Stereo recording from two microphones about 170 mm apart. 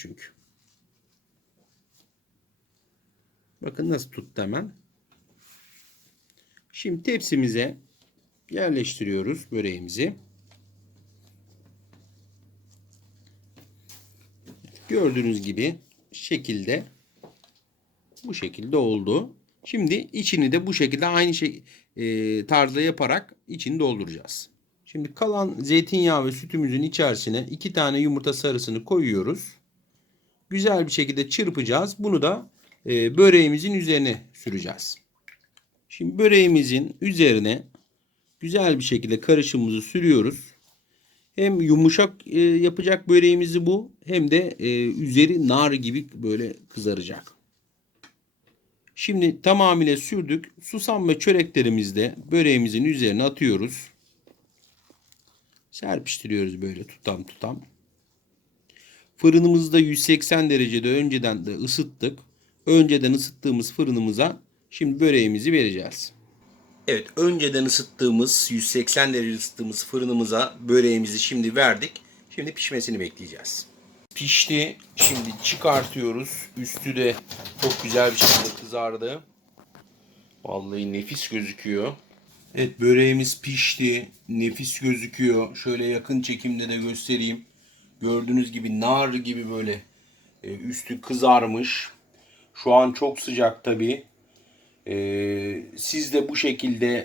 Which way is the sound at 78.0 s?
5° right (ahead or behind).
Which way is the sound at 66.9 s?
10° right (ahead or behind).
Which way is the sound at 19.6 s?
55° left (ahead or behind).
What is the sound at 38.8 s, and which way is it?
Speech, 45° left (ahead or behind).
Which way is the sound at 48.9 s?
45° left (ahead or behind).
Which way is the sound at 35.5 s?
40° left (ahead or behind).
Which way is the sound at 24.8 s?
20° left (ahead or behind).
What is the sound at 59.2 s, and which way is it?
Speech, 50° left (ahead or behind).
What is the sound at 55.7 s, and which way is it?
Speech, 50° left (ahead or behind).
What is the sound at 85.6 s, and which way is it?
Speech, 45° right (ahead or behind).